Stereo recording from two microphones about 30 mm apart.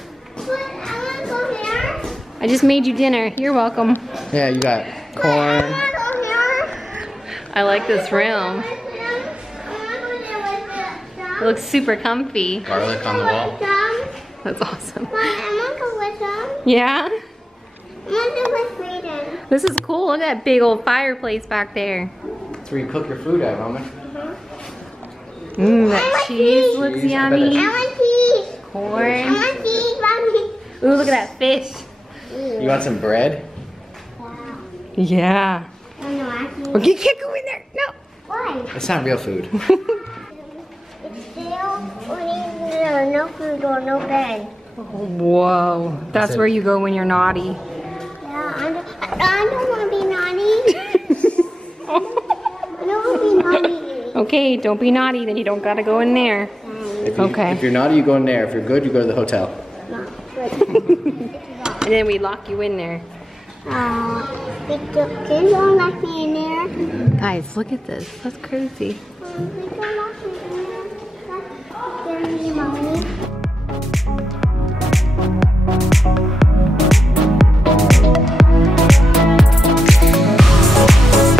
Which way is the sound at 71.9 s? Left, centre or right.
Centre.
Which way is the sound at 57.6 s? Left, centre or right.
Left.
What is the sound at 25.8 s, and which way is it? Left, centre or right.
Speech, centre.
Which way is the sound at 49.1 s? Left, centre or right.
Centre.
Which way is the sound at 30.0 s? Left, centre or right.
Left.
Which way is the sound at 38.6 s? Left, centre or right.
Centre.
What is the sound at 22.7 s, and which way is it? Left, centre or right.
A man's voice, centre.